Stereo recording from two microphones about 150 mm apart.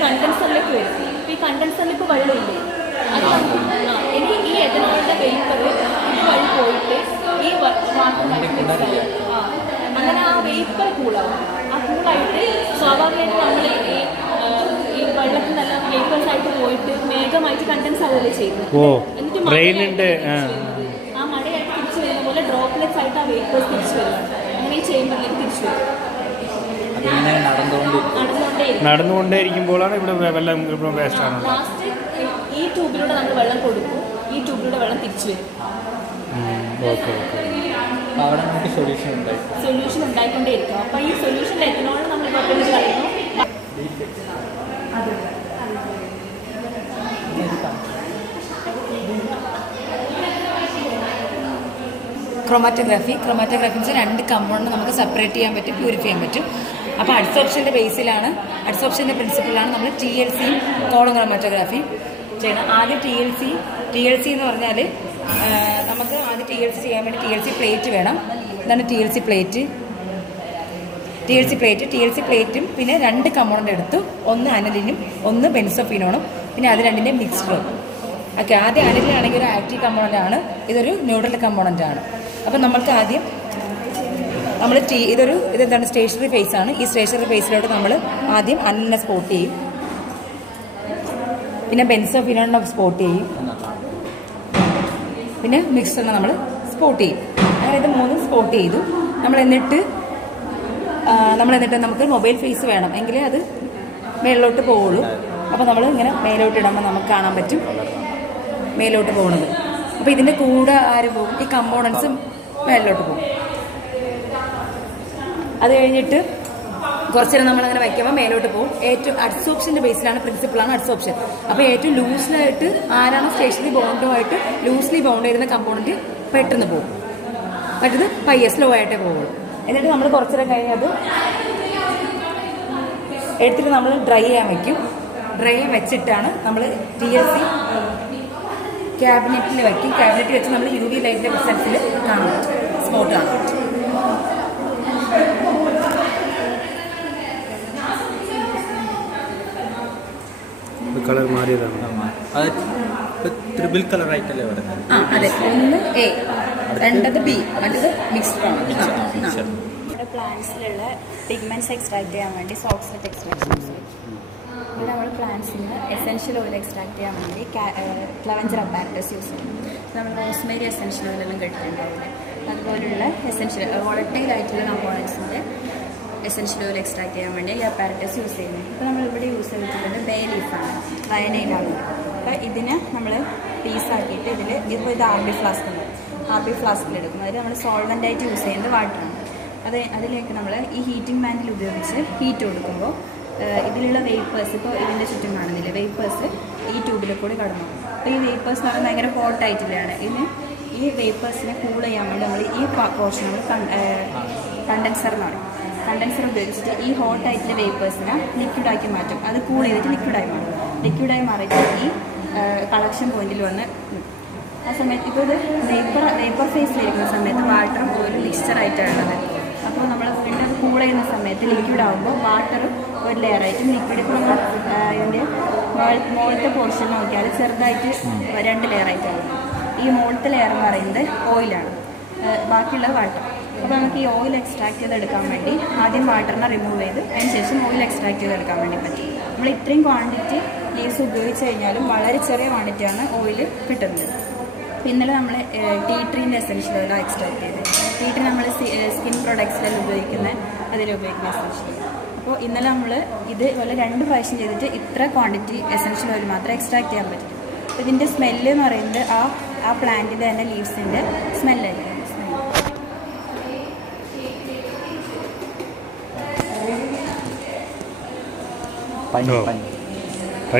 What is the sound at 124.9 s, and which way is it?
A woman's voice, 90° left.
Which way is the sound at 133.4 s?
40° left (ahead or behind).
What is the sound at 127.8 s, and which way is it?
A woman's voice, 90° left.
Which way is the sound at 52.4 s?
90° left.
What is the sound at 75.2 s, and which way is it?
A woman's voice, 90° left.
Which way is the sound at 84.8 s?
85° left.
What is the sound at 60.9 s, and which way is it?
A woman's voice, 90° left.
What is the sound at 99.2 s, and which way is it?
A woman's voice, 85° left.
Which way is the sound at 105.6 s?
50° left (ahead or behind).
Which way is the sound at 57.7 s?
90° left.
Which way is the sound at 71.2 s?
90° left.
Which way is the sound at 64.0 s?
60° left (ahead or behind).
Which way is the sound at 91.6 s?
65° left (ahead or behind).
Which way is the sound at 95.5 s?
70° left (ahead or behind).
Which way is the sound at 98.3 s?
45° left (ahead or behind).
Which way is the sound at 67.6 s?
85° left.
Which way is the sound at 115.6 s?
55° left (ahead or behind).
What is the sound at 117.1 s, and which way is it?
A woman's voice, 90° left.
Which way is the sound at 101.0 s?
45° left (ahead or behind).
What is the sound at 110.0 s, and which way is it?
A woman's voice, 60° left (ahead or behind).